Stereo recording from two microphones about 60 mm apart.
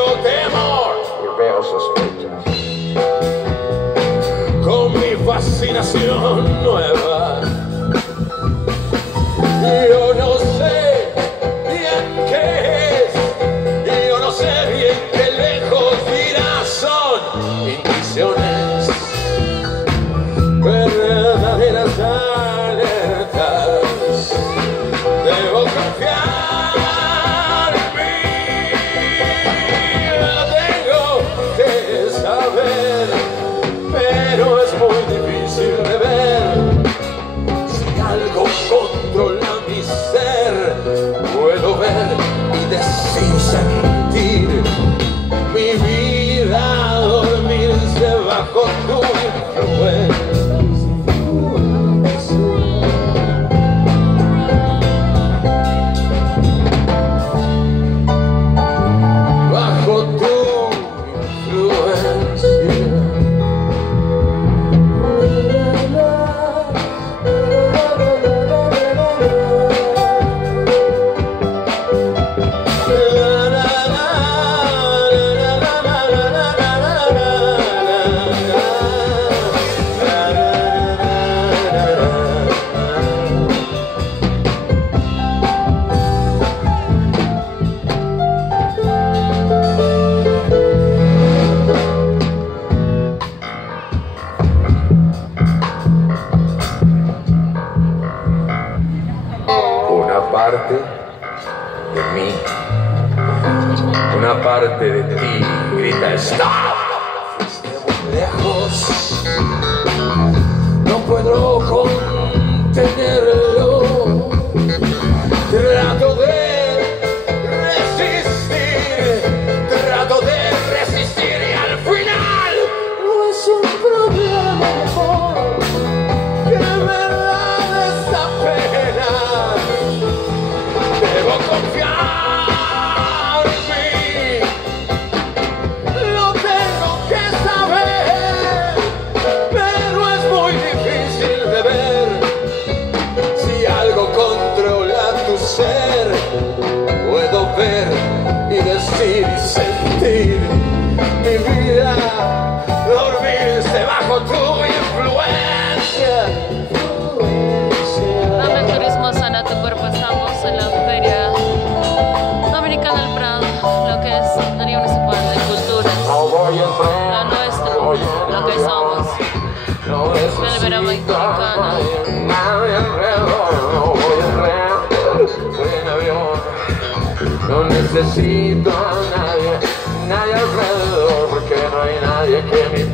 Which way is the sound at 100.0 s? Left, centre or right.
Left.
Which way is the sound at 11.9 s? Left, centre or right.
Left.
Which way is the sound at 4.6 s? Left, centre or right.
Left.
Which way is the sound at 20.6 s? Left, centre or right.
Left.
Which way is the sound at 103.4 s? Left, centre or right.
Left.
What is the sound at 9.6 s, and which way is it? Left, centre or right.
Music, left.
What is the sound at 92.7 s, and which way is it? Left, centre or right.
Music, left.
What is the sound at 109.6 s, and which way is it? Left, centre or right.
Music, left.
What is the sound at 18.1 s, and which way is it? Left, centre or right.
Music, left.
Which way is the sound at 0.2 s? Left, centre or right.
Left.